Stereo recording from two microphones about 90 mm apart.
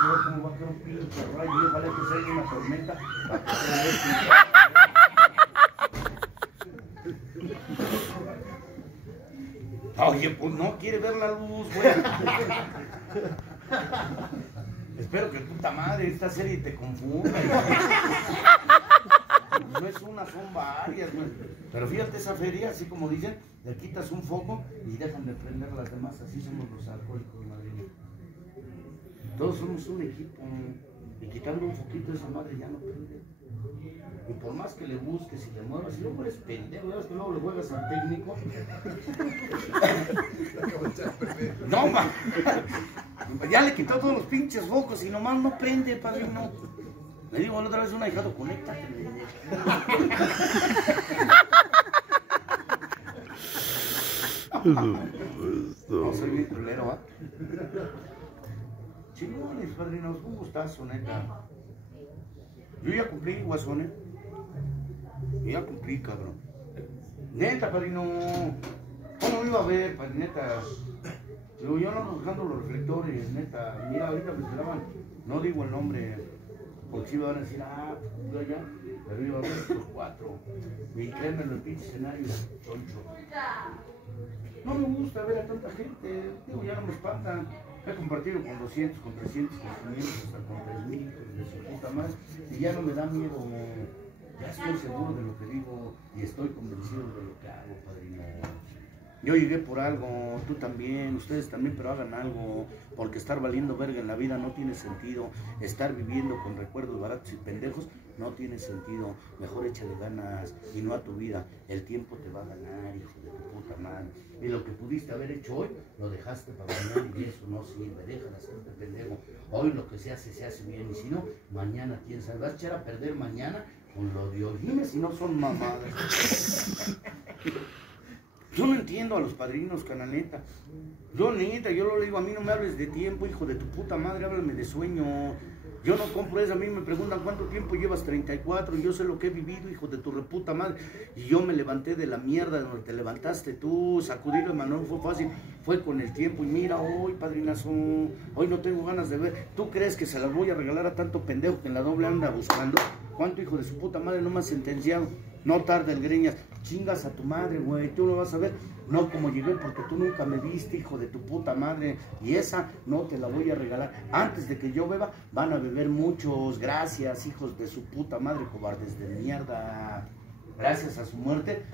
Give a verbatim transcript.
¿Cómo va a ser un pinche rayo? Ojalá que sea una tormenta. Oye, pues no quiere ver la luz, güey. Espero que puta madre esta serie te confunda. No es una, son varias, güey. Pero fíjate esa feria, así como dicen, le quitas un foco y dejan de prender las demás. Así somos los alcohólicos, madre. Todos somos un equipo. Y quitando un foquito de esa madre ya no prende. Y por más que le busques y le muevas, si luego eres pendejo, ¿verdad? Que luego le juegas al técnico. No, man. Ya le quitó todos los pinches focos y nomás no prende, padrino. Me digo la otra vez una hijado, conéctate. No soy bien culero, ¿ah? Chingones, padrinos, un gustazo, neta. Yo ya cumplí, guasón, ¿eh? Ya cumplí, cabrón. Neta, padrino. ¿Cómo me iba a ver, padrino, neta? Yo, yo no buscando los reflectores, neta. Mira, ahorita me esperaban, no digo el nombre, porque si iban a decir, ah, yo allá, pero iba a ver estos cuatro. Y créanme en el pinche escenario, choncho. No me gusta ver a tanta gente, digo, ya no me espantan. He compartido con doscientos, con trescientos, con quinientos, hasta con tres mil, de su puta madre, y ya no me da miedo. Ya estoy seguro de lo que digo y estoy convencido de lo que hago, padrino. Yo llegué por algo, tú también, ustedes también, pero hagan algo, porque estar valiendo verga en la vida no tiene sentido. Estar viviendo con recuerdos baratos y pendejos no tiene sentido. Mejor échale ganas y no a tu vida. El tiempo te va a ganar, hijo de tu puta madre. Y lo que pudiste haber hecho hoy, lo dejaste para mañana y eso no sirve. Deja de hacerte pendejo. Hoy lo que se hace, se hace bien. Y si no, mañana, quién sabe, vas a echar a perder mañana con lo de hoy. Dime si no son mamadas. Yo no entiendo a los padrinos, canaleta. Yo neta, yo lo digo, a mí no me hables de tiempo, hijo de tu puta madre, háblame de sueño. Yo no compro eso, a mí me preguntan cuánto tiempo llevas, treinta y cuatro, y yo sé lo que he vivido, hijo de tu reputa madre. Y yo me levanté de la mierda de donde te levantaste tú, sacudirme, no fue fácil, fue con el tiempo. Y mira, hoy, padrinazo, hoy no tengo ganas de ver. ¿Tú crees que se las voy a regalar a tanto pendejo que en la doble anda buscando? ¿Cuánto hijo de su puta madre no me has sentenciado? No tarda el greñas, chingas a tu madre, güey, tú lo vas a ver. No como llegué porque tú nunca me viste, hijo de tu puta madre. Y esa no te la voy a regalar. Antes de que yo beba, van a beber muchos. Gracias, hijos de su puta madre, cobardes de mierda. Gracias a su muerte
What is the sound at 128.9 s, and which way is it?
A man's voice, 35° left (ahead or behind).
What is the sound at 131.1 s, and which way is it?
A man's voice, 25° left (ahead or behind).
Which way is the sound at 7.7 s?
Centre (ahead or behind).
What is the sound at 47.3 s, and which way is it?
Speech, 30° left (ahead or behind).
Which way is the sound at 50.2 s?
5° right (ahead or behind).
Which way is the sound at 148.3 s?
30° left (ahead or behind).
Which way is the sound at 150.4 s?
35° left (ahead or behind).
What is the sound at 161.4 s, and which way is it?
Speech, 35° left (ahead or behind).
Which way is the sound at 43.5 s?
30° left (ahead or behind).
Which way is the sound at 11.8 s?
20° left (ahead or behind).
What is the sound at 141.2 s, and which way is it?
A man's voice, 35° left (ahead or behind).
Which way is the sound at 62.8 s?
30° left (ahead or behind).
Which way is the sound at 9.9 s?
30° left (ahead or behind).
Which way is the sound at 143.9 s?
35° left (ahead or behind).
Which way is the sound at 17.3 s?
20° left (ahead or behind).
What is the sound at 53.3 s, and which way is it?
Snake, centre (ahead or behind).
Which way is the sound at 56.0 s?
25° left (ahead or behind).